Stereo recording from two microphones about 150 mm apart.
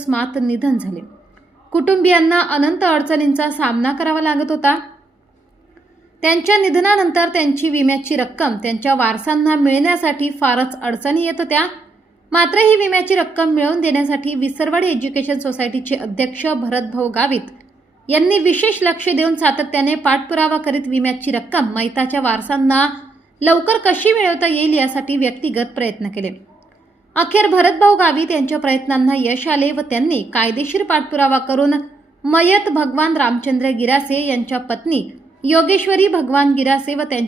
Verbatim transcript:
अकस्मात निधन झाले. कुटुंबियांना अनंत अडचणींचा सामना करावा लागत होता. त्यांच्या निधनानंतर त्यांची विम्याची रक्कम त्यांच्या वारसांना मिळण्यासाठी फारच अडचणी येत होत्या. मात्र ही विम्याची रक्कम मिळवून देण्यासाठी विसरवाडी एज्युकेशन सोसायटीचे अध्यक्ष भरतभाऊ गावित यांनी विशेष लक्ष देऊन सातत्याने पाठपुरावा करीत विम्याची रक्कम मैताच्या वारसांना लवकर कशी मिळवता येईल यासाठी व्यक्तिगत प्रयत्न केले. अखेर भरतभाऊ गावित यांच्या प्रयत्नांना यश आले व त्यांनी कायदेशीर पाठपुरावा करून मयत भगवान रामचंद्र गिरासे यांच्या पत्नी योगेश्वरी भगवान गिरासे व त्यांच्या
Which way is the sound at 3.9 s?
15° left (ahead or behind).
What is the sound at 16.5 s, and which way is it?
A woman's voice, 15° left (ahead or behind).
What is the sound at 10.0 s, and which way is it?
A woman's voice, 15° left (ahead or behind).